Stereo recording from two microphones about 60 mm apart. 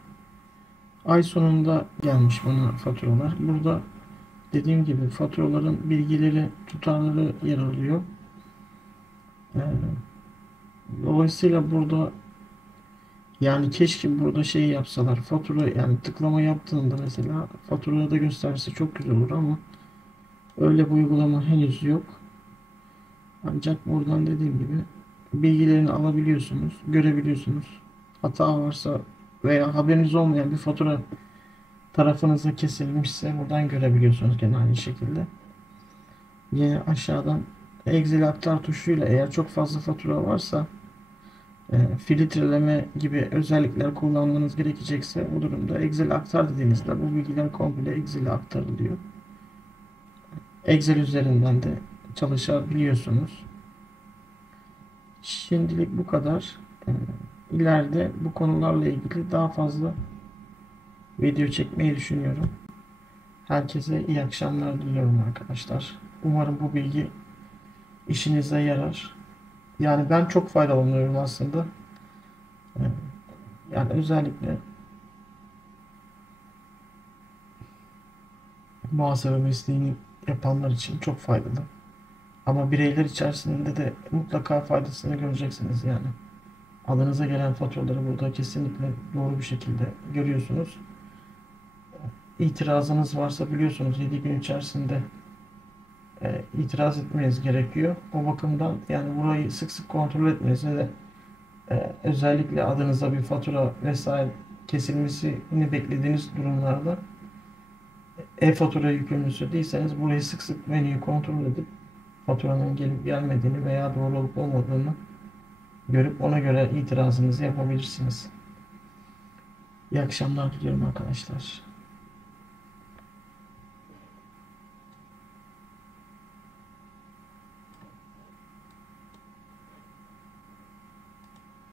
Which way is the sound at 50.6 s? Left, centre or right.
Centre.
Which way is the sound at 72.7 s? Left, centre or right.
Centre.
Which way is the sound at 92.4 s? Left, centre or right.
Centre.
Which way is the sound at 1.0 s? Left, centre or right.
Centre.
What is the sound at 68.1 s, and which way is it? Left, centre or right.
Speech, centre.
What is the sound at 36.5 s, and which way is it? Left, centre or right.
Speech, centre.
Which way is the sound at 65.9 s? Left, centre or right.
Centre.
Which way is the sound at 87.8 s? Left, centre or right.
Centre.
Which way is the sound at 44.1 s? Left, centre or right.
Centre.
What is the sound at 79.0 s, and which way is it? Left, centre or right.
Speech, centre.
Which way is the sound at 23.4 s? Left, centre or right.
Centre.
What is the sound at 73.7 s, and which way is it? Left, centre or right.
Speech, centre.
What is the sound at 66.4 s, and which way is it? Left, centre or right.
Speech, centre.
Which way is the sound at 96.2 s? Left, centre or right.
Centre.